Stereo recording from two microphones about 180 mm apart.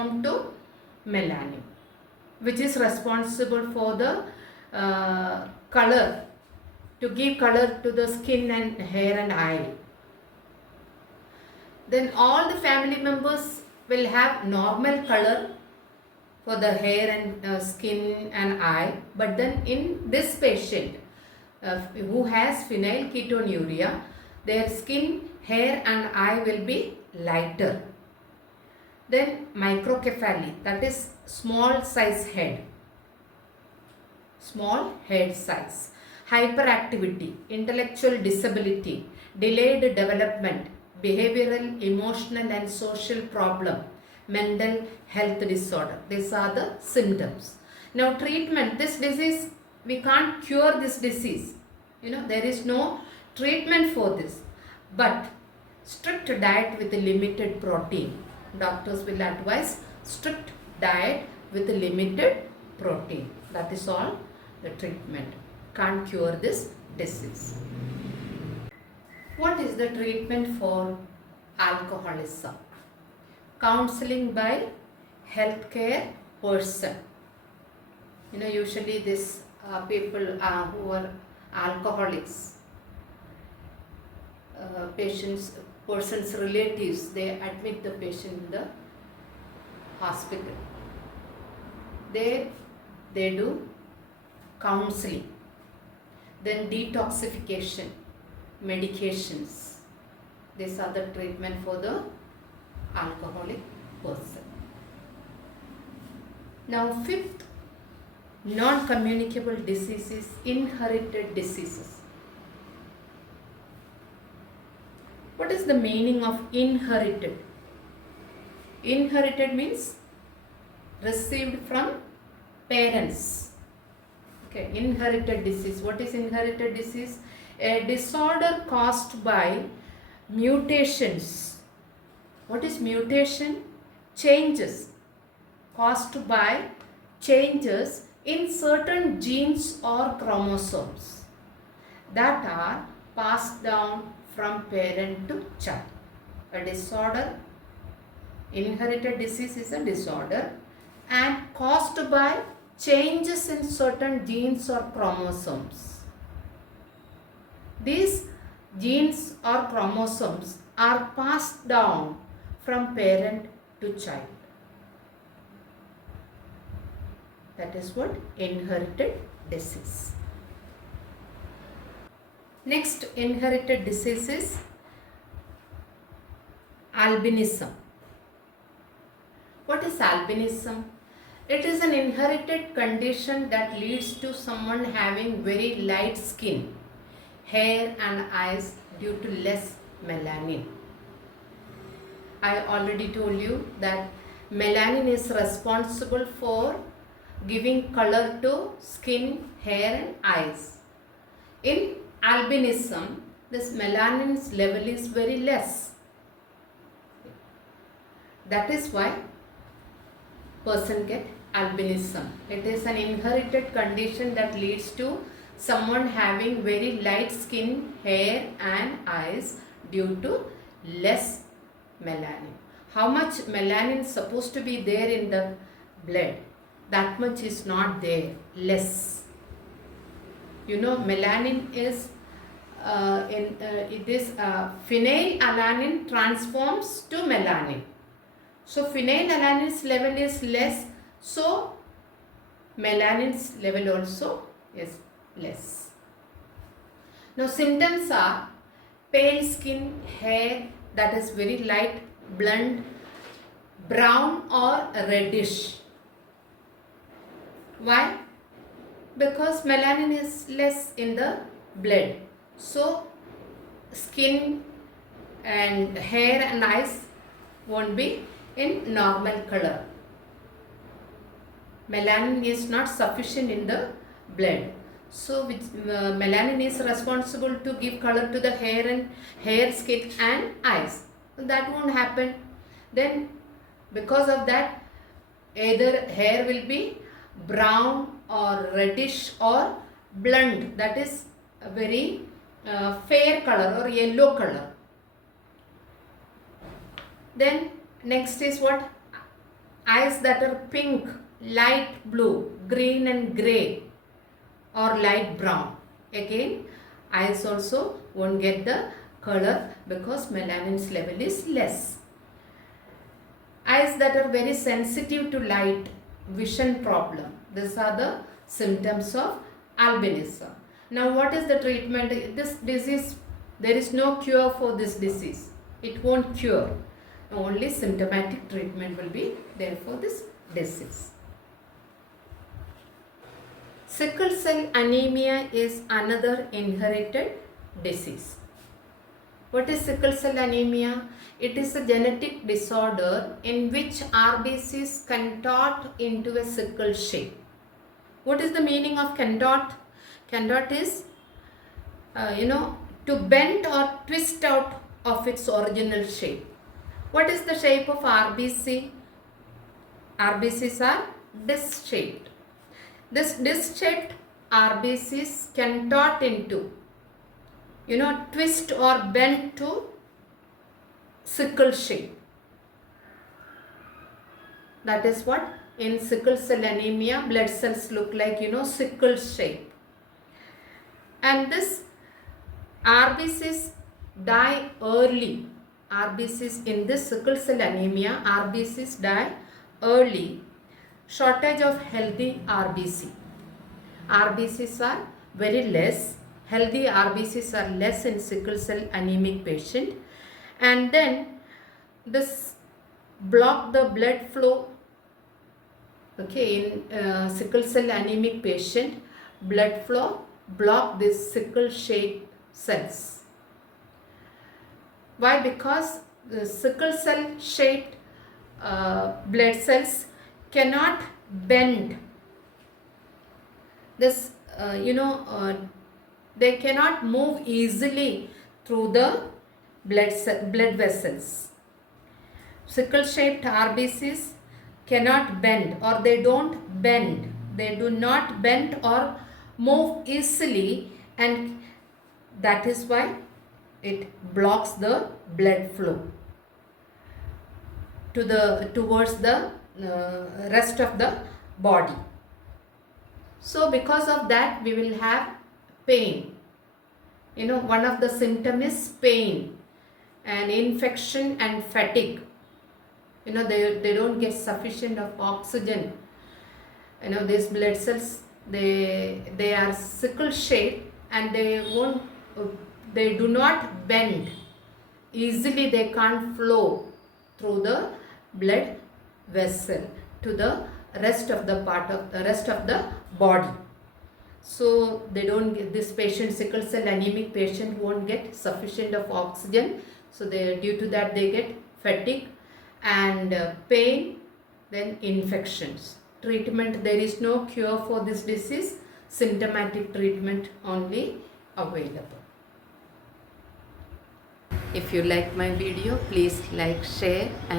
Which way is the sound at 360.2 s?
75° left (ahead or behind).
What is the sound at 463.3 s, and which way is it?
A woman's voice, 70° left (ahead or behind).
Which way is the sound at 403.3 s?
75° left (ahead or behind).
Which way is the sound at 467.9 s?
75° left (ahead or behind).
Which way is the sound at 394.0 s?
75° left (ahead or behind).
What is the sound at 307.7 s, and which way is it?
A woman's voice, 70° left (ahead or behind).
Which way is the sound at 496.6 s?
75° left (ahead or behind).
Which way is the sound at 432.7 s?
75° left (ahead or behind).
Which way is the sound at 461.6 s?
70° left (ahead or behind).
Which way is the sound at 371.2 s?
75° left (ahead or behind).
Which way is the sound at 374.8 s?
70° left (ahead or behind).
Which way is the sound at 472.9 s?
75° left (ahead or behind).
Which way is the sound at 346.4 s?
75° left (ahead or behind).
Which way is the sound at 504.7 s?
Centre (ahead or behind).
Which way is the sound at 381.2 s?
80° left.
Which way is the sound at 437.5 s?
75° left (ahead or behind).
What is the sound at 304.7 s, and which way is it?
A woman's voice, 75° left (ahead or behind).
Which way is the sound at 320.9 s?
70° left (ahead or behind).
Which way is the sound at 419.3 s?
80° left.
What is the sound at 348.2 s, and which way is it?
A woman's voice, 75° left (ahead or behind).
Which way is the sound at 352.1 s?
75° left (ahead or behind).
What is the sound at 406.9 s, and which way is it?
A woman's voice, 75° left (ahead or behind).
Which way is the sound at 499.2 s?
75° left (ahead or behind).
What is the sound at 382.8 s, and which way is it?
A woman's voice, 75° left (ahead or behind).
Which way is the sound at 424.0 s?
75° left (ahead or behind).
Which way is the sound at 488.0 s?
75° left (ahead or behind).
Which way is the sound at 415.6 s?
75° left (ahead or behind).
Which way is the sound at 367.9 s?
75° left (ahead or behind).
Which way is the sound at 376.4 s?
70° left (ahead or behind).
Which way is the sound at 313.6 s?
75° left (ahead or behind).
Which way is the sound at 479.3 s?
75° left (ahead or behind).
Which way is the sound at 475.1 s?
75° left (ahead or behind).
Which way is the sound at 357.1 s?
75° left (ahead or behind).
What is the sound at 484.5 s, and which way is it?
Speech, 75° left (ahead or behind).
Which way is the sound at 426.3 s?
75° left (ahead or behind).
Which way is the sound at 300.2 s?
70° left (ahead or behind).